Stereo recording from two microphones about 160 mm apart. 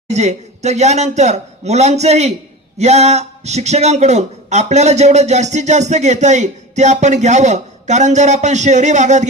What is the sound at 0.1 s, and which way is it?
A man's voice, 45° right (ahead or behind).